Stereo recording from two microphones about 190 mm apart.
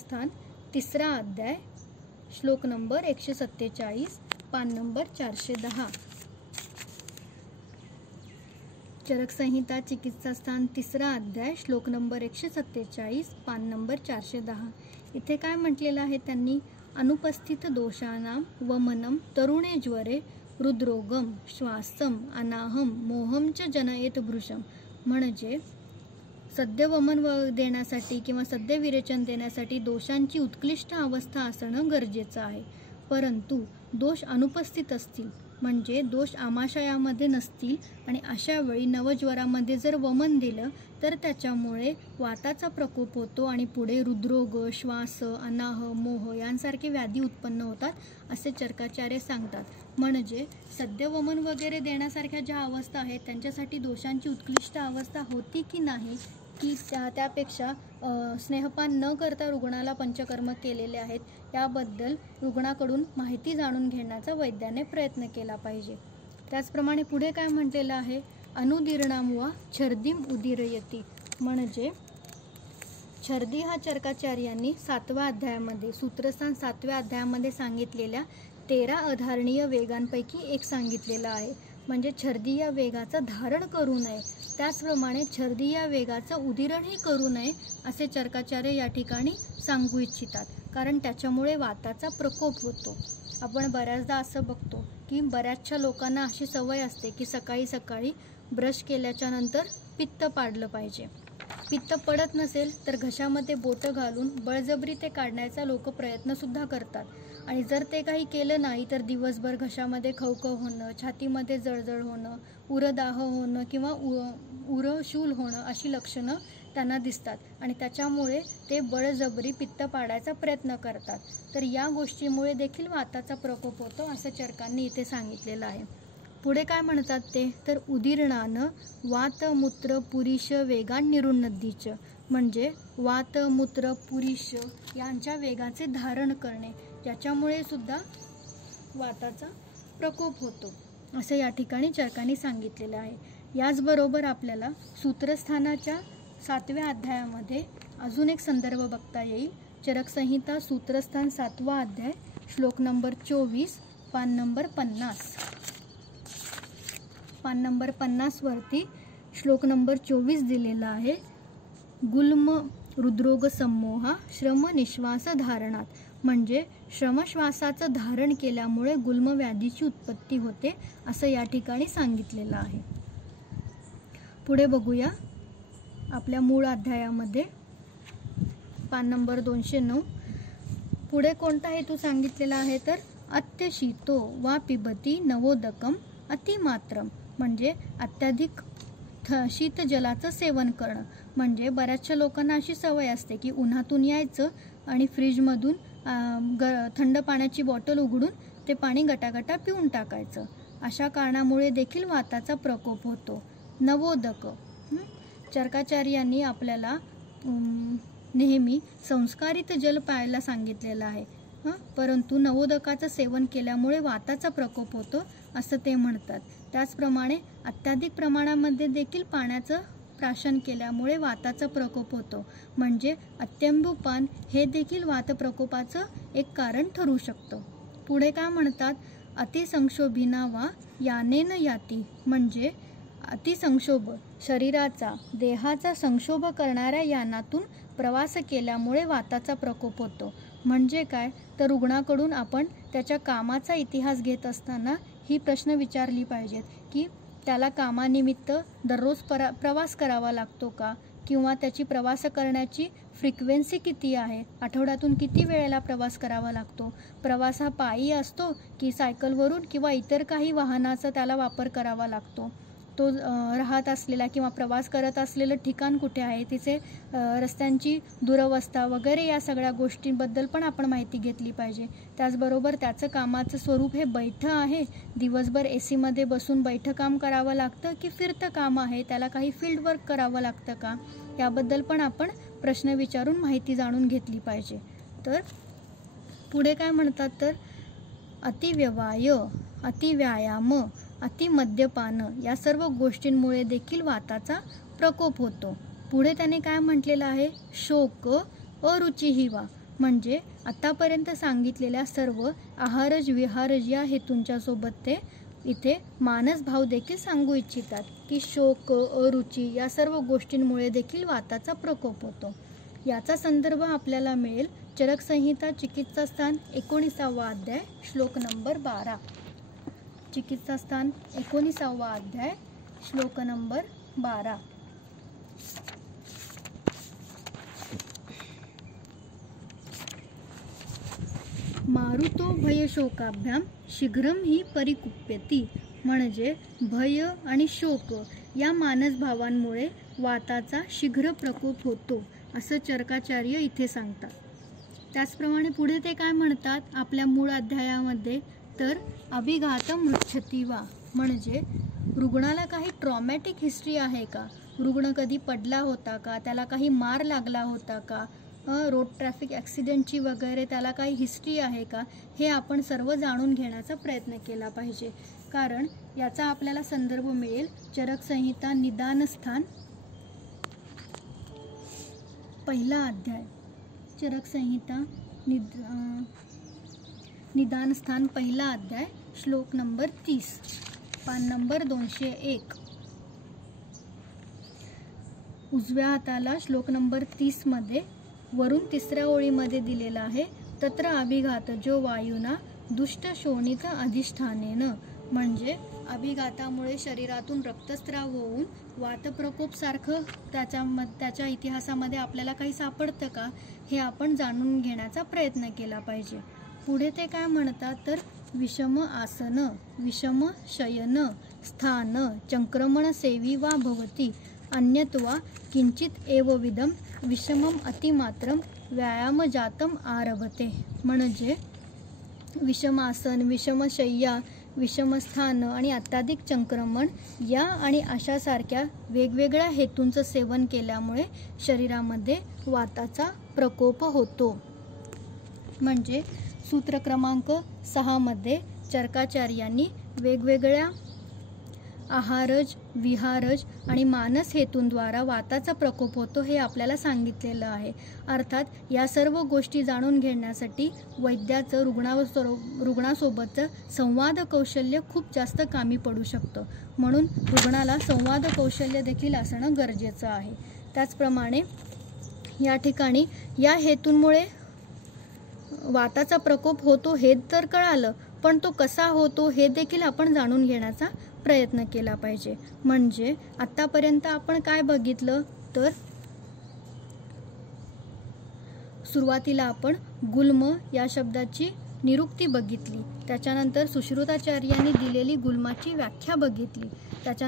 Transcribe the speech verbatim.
स्थान तिसरा अध्याय श्लोक नंबर एकशे सत्तेचाळीस पान नंबर चारशे दहा। चरक संहिता चिकित्सा स्थान तिसरा अध्याय श्लोक नंबर एकशे सत्तेचाळीस पान नंबर चारशे दहा। इथे काय म्हटलेलं आहे त्यांनी, अनुपस्थित दोषानां वमनं तरुणे ज्वरे हृद्रोगम श्वासम अनाहम मोहम च जनयेत भृशम। म्हणजे सद्य वमन देण्यासाठी किंवा सद्य विरेचन देण्यासाठी दोषांची उत्कृष्ट अवस्था असणं गरजेचं आहे, परंतु दोष अनुपस्थित असतील म्हणजे दोष आमाशयामध्ये नसतील आणि अशा वेळी नवज्वरामध्ये जर वमन दिलं तर त्याच्यामुळे वाताचा प्रकोप होतो आणि पुढे हृद्रोग श्वास अनाह मोह यांसारखे व्याधी उत्पन्न होतात असे चरकाचार्य सांगतात। म्हणजे सद्य वमन वगैरे देण्यासारख्या ज्या अवस्था आहेत त्यांच्यासाठी दोषांची उत्कृष्ट अवस्था होती की नाही, की त्या त्यापेक्षा स्नेहपान न करता रुग्णाला पंचकर्म केलेले आहेत याबद्दल रुग्णाकडून माहिती जाणून घेण्याचा वैद्याने प्रयत्न केला पाहिजे। त्याचप्रमाणे पुढे काय म्हटलेलं आहे, अनुदीर्णामुवा छर्दीम उदीरयती। म्हणजे छर्दी हा चरकाचार्यांनी सातव्या अध्यायामध्ये सूत्रस्थान सातव्या अध्यायामध्ये सांगितलेल्या तेरा अधारणीय वेगांपैकी एक सांगितलेला आहे। म्हणजे छर्दी या वेगाचं धारण करू नये, त्याचप्रमाणे छर्दी या वेगाचं उदिरणही करू नये असे चरकाचार्य या ठिकाणी सांगू इच्छितात, कारण त्याच्यामुळे वाताचा प्रकोप होतो। आपण बऱ्याचदा असं बघतो की बऱ्याचशा लोकांना अशी सवय असते की सकाळी सकाळी ब्रश केल्याच्या नंतर पित्त पाडलं पाहिजे। पित्त पडत नसेल तर घशामध्ये बोटं घालून बळजबरी ते काढण्याचा लोक प्रयत्नसुद्धा करतात आणि जर ते काही केलं नाही तर दिवसभर घशामध्ये खवखव होणं, छातीमध्ये जळजळ होणं, उरदाह होणं किंवा उरशूल होणं अशी लक्षणं त्यांना दिसतात आणि त्याच्यामुळे ते बळजबरी पित्त पाडायचा प्रयत्न करतात। तर या गोष्टीमुळे देखील वाताचा प्रकोप होतो असं चरकांनी इथे सांगितलेलं आहे। पुढे काय म्हणतात ते तर उदीर्णानं वात मूत्र पुरीश वेगान निरुन्नदीच। म्हणजे वात मूत्र पुरीश यांच्या वेगाचे धारण करणे याच्यामुळे सुद्धा वाताचा प्रकोप होतो असे या ठिकाणी चरकांनी सांगितलेलं आहे। याचबरोबर आपल्याला सूत्रस्थानाच्या सातव्या अध्यायामध्ये अजून एक संदर्भ बघता येईल। चरक संहिता सूत्रस्थान सातवा अध्याय श्लोक नंबर चोवीस पान नंबर पन्नास। पान नंबर पन्नास वरती श्लोक नंबर चोवीस दिलेला आहे, गुल्म हृद्रोग सम्मोहा श्रम निश्वास धारणात। म्हणजे श्रमश्वासाचं धारण केल्यामुळे गुल्म व्याधीची उत्पत्ती होते असं या ठिकाणी सांगितलेलं आहे। पुढे बघूया आपल्या मूळ अध्यायामध्ये पान नंबर दोनशे नऊ। पुढे कोणता हेतू सांगितलेला आहे तर अत्यशीतो वा पिबती नवोदकम अतिमात्रम। म्हणजे अत्याधिक शीत जलाचं सेवन करणं। म्हणजे बऱ्याचशा लोकांना अशी सवय असते की उन्हातून यायचं आणि फ्रीजमधून ग थंड पाण्याची बॉटल उघडून ते पाणी गटागटा पिऊन टाकायचं। अशा कारणामुळे देखील वाताचा प्रकोप होतो। नवोदक चरकाचार्यांनी आपल्याला नेहमी संस्कारित जल प्यायला सांगितलेलं आहे, हां परंतु नवोदकाचं सेवन केल्यामुळे वाताचा प्रकोप होतो असं ते म्हणतात। त्याचप्रमाणे अत्याधिक प्रमाणामध्ये देखील पाण्याचं प्राशन केल्यामुळे वाताचा प्रकोप होतो। म्हणजे अत्यंबुपान हे देखील वातप्रकोपाचं एक कारण ठरू शकतं। पुढे काय म्हणतात अतिसंक्षोभिना वा यानेन याती। म्हणजे अतिसंक्षोभ शरीराचा देहाचा संक्षोभ करणाऱ्या यानातून प्रवास केल्यामुळे वाताचा प्रकोप होतो। म्हणजे काय तर रुग्णाकडून आपण त्याच्या कामाचा इतिहास घेत असताना ही प्रश्न विचारली पाहिजेत की त्याला कामानिमित्त दररोज परा प्रवास करावा लागतो का, किंवा त्याची प्रवास करण्याची फ्रिक्वेन्सी किती आहे, आठवड्यातून किती वेळेला प्रवास करावा लागतो, प्रवास हा पायी असतो की सायकलवरून किंवा इतर काही वाहनाचा त्याला वापर करावा लागतो. तो राहत असलेला किंवा प्रवास करत असलेलं ठिकाण कुठे आहे, तिचे रस्त्यांची दुरवस्था वगैरे या सगळ्या गोष्टींबद्दल पण आपण माहिती घेतली पाहिजे. त्याचबरोबर त्याचं कामाचं स्वरूप हे बैठं आहे, दिवसभर ए सीमध्ये बसून बैठं काम करावं लागतं की फिरतं काम आहे, त्याला काही फील्ड वर्क करावं लागतं का, याबद्दल पण आपण प्रश्न विचारून माहिती जाणून घेतली पाहिजे. तर पुढे काय म्हणतात तर अतिव्यवाय, अतिव्यायाम, अतिमद्यपान या सर्व गोष्टींमुळे देखील वाताचा प्रकोप होतो. पुढे त्याने काय म्हटलेलं आहे, शोक अरुचिहिवा, म्हणजे आतापर्यंत सांगितलेल्या सर्व आहारज विहारज या हेतूंच्या सोबत ते इथे मानस भाव देखील सांगू इच्छितात की शोक अरुची या सर्व गोष्टींमुळे देखील वाताचा प्रकोप होतो. याचा संदर्भ आपल्याला मिळेल चरकसंहिता चिकित्सास्थान एकोणीसावा अध्याय श्लोक नंबर बारा. चिकित्सास्थान एकोणीसावा अध्याय श्लोक नंबर बारा. मारुतो भय शोकाभ्याम शीघ्रम ही परिकुप्यती, म्हणजे भय आणि शोक या मानसभावांमुळे वाताचा शीघ्र प्रकोप होतो असं चरकाचार्य इथे सांगतात. त्याचप्रमाणे पुढे ते काय म्हणतात आपल्या मूळ अध्यायामध्ये तर अभिघात मृच्छती वा, म्हणजे रुग्णाला काही ट्रॉमॅटिक हिस्ट्री आहे का, रुग्ण कधी पडला होता का, त्याला काही मार लागला होता का, रोड ट्रॅफिक ॲक्सिडेंटची वगैरे त्याला काही हिस्ट्री आहे का, हे आपण सर्व जाणून घेण्याचा प्रयत्न केला पाहिजे. कारण याचा आपल्याला संदर्भ मिळेल चरकसंहिता निदानस्थान पहिला अध्याय. चरकसंहिता निद निदानस्थान पहिला अध्याय श्लोक नंबर तीस, पान नंबर दोनशे एक. उजव्या हाताला श्लोक नंबर तीस मध्ये वरून तिसऱ्या ओळीमध्ये दिलेला आहे तत्र अभिघात जो वायुना दुष्ट शोणित अधिष्ठानेन, म्हणजे अभिघातामुळे शरीरातून रक्तस्राव होऊन वातप्रकोप सारखं त्याच्या त्याच्या इतिहासामध्ये आपल्याला काही सापडतं का, हे आपण जाणून घेण्याचा प्रयत्न केला पाहिजे. पुढे ते काय म्हणतात तर विषम आसन, विषम शयन, स्थान, चंक्रमण सेवी वा भवती, अन्यत्वा किंचित एवविदम विषमम अतिमात्रम व्यायाम जातम आरभते, म्हणजे विषमासन, विषमशय्या, विषमस्थान आणि अत्याधिक चंक्रमण या आणि अशासारख्या वेगवेगळ्या हेतूंचं सेवन केल्यामुळे शरीरामध्ये वाताचा प्रकोप होतो. म्हणजे सूत्र क्रमांक सहा मध्ये चरकाचार्यांनी वेगवेगळ्या आहारज विहारज आणि मानस हेतूंद्वारा वाताचा प्रकोप होतो हे आपल्याला सांगितलेलं आहे. अर्थात या सर्व गोष्टी जाणून घेण्यासाठी वैद्याचं रुग्णासो रुग्णासोबतचं संवाद कौशल्य खूप जास्त कामी पडू शकतं. म्हणून रुग्णाला संवाद कौशल्य देखील असणं गरजेचं आहे. त्याचप्रमाणे या ठिकाणी या हेतूंमुळे वाताचा प्रकोप होतो हे तर कळालं, पण तो कसा होतो हे देखील आपण जाणून घेण्याचा प्रयत्न केला पाहिजे. म्हणजे आतापर्यंत आपण काय बघितलं तर सुरुवातीला आपण गुल्म या शब्दाची निरुक्ती बघितली, त्याच्यानंतर सुश्रुताचार्यांनी दिलेली गुल्माची व्याख्या बघितली, त्याच्या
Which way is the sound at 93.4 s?
60° left (ahead or behind).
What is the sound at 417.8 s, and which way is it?
A woman's voice, 50° left (ahead or behind).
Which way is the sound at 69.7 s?
50° left (ahead or behind).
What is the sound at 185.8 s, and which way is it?
A woman's voice, 60° left (ahead or behind).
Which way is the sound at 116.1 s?
55° left (ahead or behind).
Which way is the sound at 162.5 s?
60° left (ahead or behind).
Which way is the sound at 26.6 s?
60° left (ahead or behind).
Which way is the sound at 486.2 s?
90° left.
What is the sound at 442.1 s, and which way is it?
A woman's voice, 55° left (ahead or behind).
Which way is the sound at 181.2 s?
50° left (ahead or behind).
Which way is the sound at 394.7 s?
55° left (ahead or behind).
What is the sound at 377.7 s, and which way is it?
A woman's voice, 55° left (ahead or behind).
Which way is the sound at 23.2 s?
65° left (ahead or behind).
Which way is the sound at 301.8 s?
60° left (ahead or behind).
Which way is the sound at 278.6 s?
55° left (ahead or behind).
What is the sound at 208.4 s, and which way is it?
A woman's voice, 60° left (ahead or behind).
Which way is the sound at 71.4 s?
35° left (ahead or behind).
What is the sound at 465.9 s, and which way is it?
A woman's voice, 60° left (ahead or behind).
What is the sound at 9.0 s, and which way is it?
A woman's voice, 60° left (ahead or behind).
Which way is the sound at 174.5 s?
55° left (ahead or behind).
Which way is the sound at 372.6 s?
60° left (ahead or behind).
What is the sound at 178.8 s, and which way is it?
A woman's voice, 55° left (ahead or behind).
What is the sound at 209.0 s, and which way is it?
A woman's voice, 60° left (ahead or behind).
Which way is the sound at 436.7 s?
35° left (ahead or behind).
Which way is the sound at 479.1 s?
60° left (ahead or behind).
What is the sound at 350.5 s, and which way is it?
A woman's voice, 55° left (ahead or behind).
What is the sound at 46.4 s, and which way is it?
A woman's voice, 60° left (ahead or behind).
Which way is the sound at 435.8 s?
50° left (ahead or behind).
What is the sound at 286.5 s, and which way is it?
A woman's voice, 60° left (ahead or behind).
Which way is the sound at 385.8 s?
55° left (ahead or behind).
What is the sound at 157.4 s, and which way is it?
A woman's voice, 55° left (ahead or behind).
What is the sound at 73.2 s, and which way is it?
A woman's voice, 30° left (ahead or behind).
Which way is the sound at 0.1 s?
50° left (ahead or behind).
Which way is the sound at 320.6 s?
55° left (ahead or behind).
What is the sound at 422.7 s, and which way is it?
A woman's voice, 55° left (ahead or behind).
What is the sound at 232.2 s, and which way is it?
A woman's voice, 65° left (ahead or behind).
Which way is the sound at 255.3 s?
55° left (ahead or behind).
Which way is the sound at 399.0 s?
55° left (ahead or behind).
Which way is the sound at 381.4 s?
60° left (ahead or behind).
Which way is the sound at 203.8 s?
60° left (ahead or behind).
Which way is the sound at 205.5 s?
60° left (ahead or behind).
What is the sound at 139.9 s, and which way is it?
A woman's voice, 60° left (ahead or behind).